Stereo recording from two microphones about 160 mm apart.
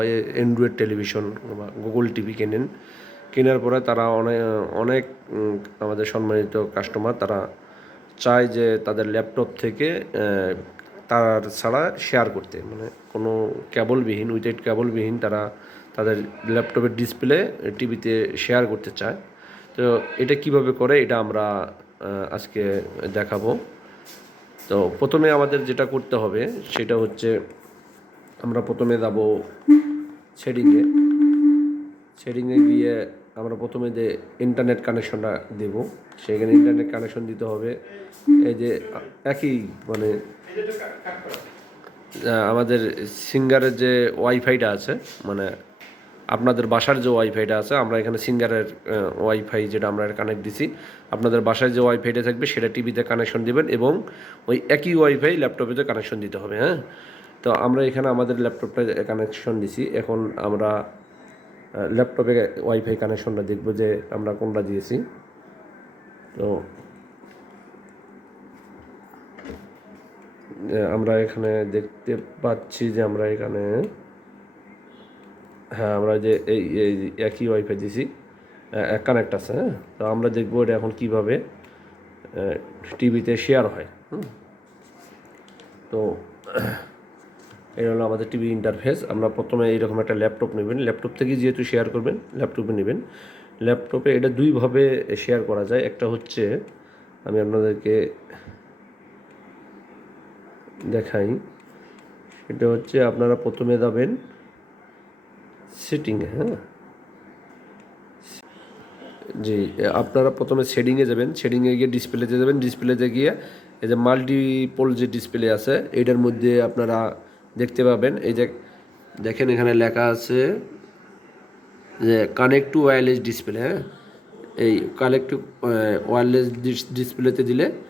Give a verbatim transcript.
Android television বা Google TV কেনেন, কেনার পরে তারা অনেক অনেক আমাদের সম্মানিত কাস্টমার তারা চায় যে তাদের ল্যাপটপ থেকে তার ছাড়া শেয়ার করতে, মানে কোনো কেবলবিহীন উইথাউট কেবলবিহীন তারা তাদের ল্যাপটপের ডিসপ্লে টিভিতে শেয়ার করতে চায়। তো এটা কিভাবে করে এটা আমরা আজকে দেখাবো। তো প্রথমে আমাদের যেটা করতে হবে সেটা হচ্ছে আমরা প্রথমে যাব সেটিংয়ে, সেটিংয়ে গিয়ে আমরা প্রথমে যে ইন্টারনেট কানেকশনটা দেব সেখানে ইন্টারনেট কানেকশন দিতে হবে। এই যে একই মানে আমাদের সিঙ্গারের যে ওয়াইফাইটা আছে, মানে আপনাদের বাসার যে ওয়াইফাইটা আছে, আমরা এখানে সিঙ্গারের ওয়াইফাই যেটা আমরা কানেক্ট দিছি, আপনাদের বাসায় যে ওয়াইফাইটা থাকবে সেটা টিভিতে কানেকশন দেবেন এবং ওই একই ওয়াইফাই ল্যাপটপেতে কানেকশন দিতে হবে। হ্যাঁ, তো আমরা এখানে আমাদের ল্যাপটপটা কানেকশন দিছি, এখন আমরা ল্যাপটপে ওয়াইফাই কানেকশনটা দেখব যে আমরা কোনটা দিয়েছি। তো আমরা এখানে দেখতে পাচ্ছি যে আমরা এখানে হ্যাঁ আমরা যে এই একই ওয়াইফাই দিয়েছি, কানেক্ট আছে। হ্যাঁ, তো আমরা দেখবো এটা এখন কীভাবে টিভিতে শেয়ার হয়। হুম, তো এটা হলো আমাদের টিভি ইন্টারফেস। আমরা প্রথমে এইরকম একটা ল্যাপটপ নেবেন, ল্যাপটপ থেকে যেহেতু শেয়ার করবেন ল্যাপটপে নেবেন। ল্যাপটপে এটা দুইভাবে শেয়ার করা যায়, একটা হচ্ছে আমি আপনাদেরকে দেখাই, সেটা হচ্ছে আপনারা প্রথমে যাবেন সেটিংয়ে। হ্যাঁ জি, আপনারা প্রথমে সেটিংয়ে যাবেন, সেটিংয়ে গিয়ে ডিসপ্লেতে যাবেন, ডিসপ্লেতে গিয়ে এই যে মাল্টিপল যে ডিসপ্লে আছে এইটার মধ্যে আপনারা দেখতে পাবেন, এই যে দেখেন এখানে লেখা আছে যে কানেক্ট টু ওয়্যারলেস ডিসপ্লে। হ্যাঁ, এই কানেক্ট টু ওয়্যারলেস ডিসপ্লেতে দিলে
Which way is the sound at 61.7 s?
20° right (ahead or behind).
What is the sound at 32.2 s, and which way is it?
Speech, 5° right (ahead or behind).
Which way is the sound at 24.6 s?
5° left (ahead or behind).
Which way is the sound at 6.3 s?
10° left (ahead or behind).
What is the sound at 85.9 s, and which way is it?
Speech, 20° right (ahead or behind).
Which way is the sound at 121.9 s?
Centre (ahead or behind).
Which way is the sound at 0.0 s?
15° left (ahead or behind).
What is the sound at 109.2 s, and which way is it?
Speech, 5° left (ahead or behind).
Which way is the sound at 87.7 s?
5° right (ahead or behind).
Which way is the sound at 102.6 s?
10° right (ahead or behind).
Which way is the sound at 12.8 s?
5° left (ahead or behind).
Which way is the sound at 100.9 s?
10° right (ahead or behind).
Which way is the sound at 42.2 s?
5° left (ahead or behind).